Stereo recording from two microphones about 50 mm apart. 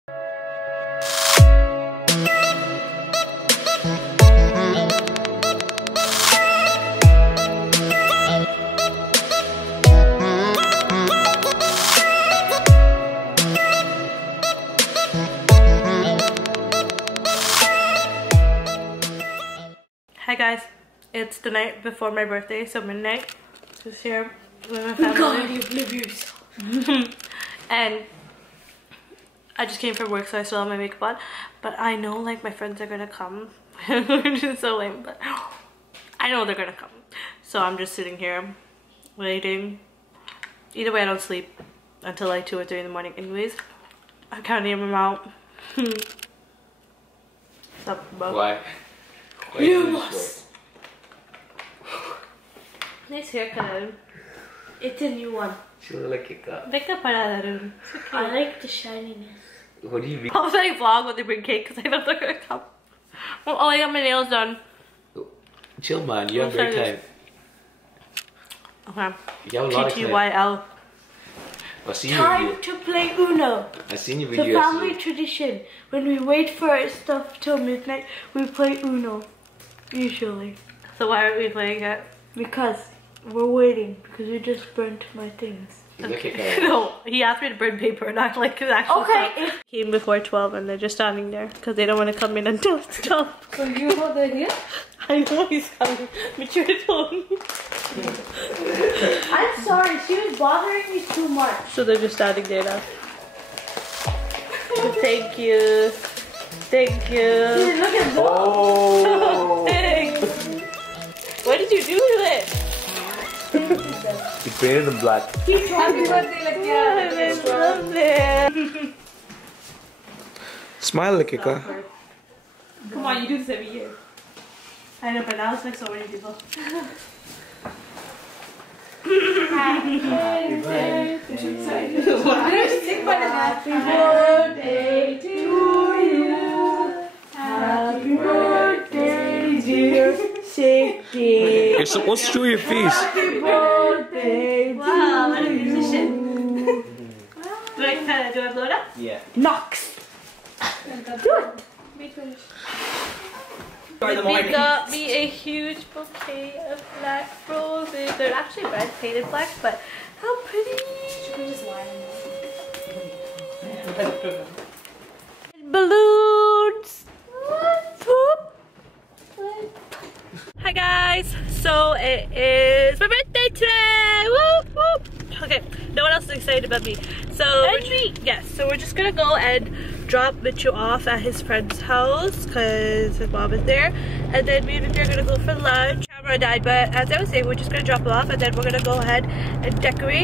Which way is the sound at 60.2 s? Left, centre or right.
Centre.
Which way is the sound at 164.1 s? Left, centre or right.
Centre.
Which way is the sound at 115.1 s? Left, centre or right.
Left.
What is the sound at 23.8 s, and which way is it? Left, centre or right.
Speech, left.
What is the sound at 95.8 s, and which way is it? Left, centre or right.
Speech, centre.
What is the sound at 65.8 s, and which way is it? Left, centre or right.
A woman's voice, right.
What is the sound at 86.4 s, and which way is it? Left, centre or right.
Speech, centre.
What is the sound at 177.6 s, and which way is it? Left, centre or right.
Speech, left.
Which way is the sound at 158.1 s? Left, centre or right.
Centre.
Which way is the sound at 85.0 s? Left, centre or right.
Right.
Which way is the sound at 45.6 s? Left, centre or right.
Left.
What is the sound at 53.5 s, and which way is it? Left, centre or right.
A woman's voice, left.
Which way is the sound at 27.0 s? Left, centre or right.
Centre.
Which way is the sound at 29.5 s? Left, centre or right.
Centre.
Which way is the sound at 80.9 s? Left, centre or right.
Left.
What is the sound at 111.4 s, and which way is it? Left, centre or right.
Speech, centre.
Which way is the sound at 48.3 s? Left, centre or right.
Centre.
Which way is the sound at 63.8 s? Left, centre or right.
Centre.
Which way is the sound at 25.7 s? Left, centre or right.
Centre.